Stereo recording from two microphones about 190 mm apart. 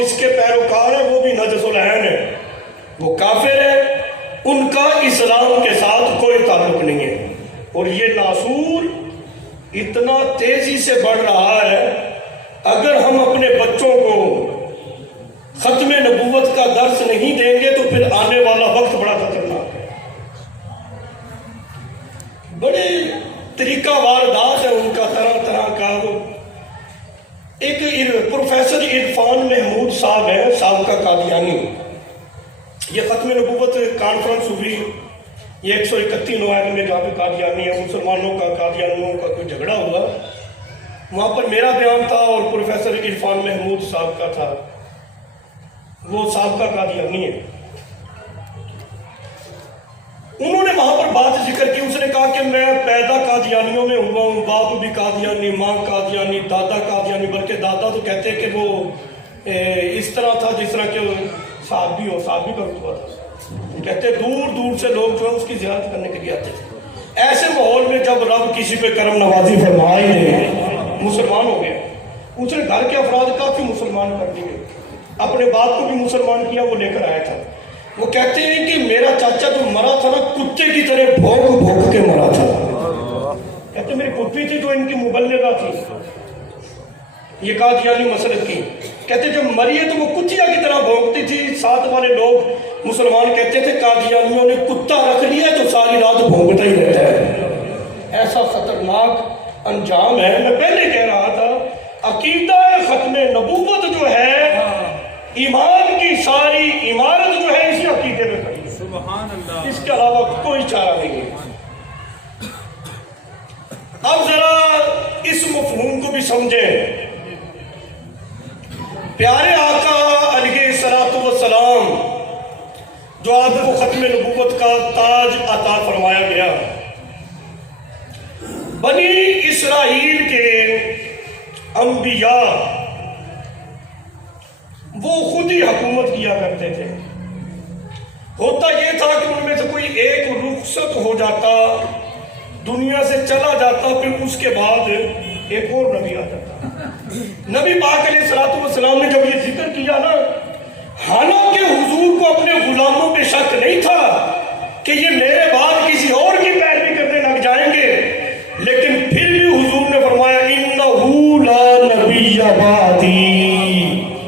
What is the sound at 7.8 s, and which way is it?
A man's voice, 40° left (ahead or behind).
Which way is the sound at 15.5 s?
40° left (ahead or behind).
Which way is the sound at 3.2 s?
35° left (ahead or behind).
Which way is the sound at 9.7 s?
40° left (ahead or behind).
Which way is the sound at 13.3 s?
40° left (ahead or behind).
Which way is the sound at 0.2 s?
40° left (ahead or behind).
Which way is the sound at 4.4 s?
40° left (ahead or behind).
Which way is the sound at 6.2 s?
40° left (ahead or behind).